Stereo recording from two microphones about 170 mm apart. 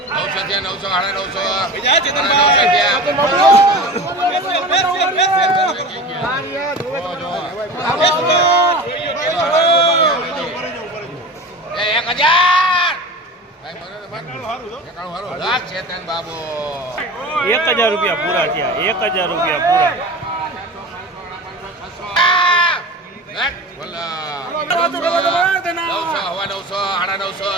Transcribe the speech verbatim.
નવસો થયા નવસો સાડા નવસો એક હજાર ચેતન બાબુ એક હજાર રૂપિયા પૂરા થયા એક હજાર રૂપિયા પૂરા નવસો હવા નવસો સાડા નવસો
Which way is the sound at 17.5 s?
15° left (ahead or behind).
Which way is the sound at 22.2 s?
30° left (ahead or behind).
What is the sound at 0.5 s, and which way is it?
Speech, 30° left (ahead or behind).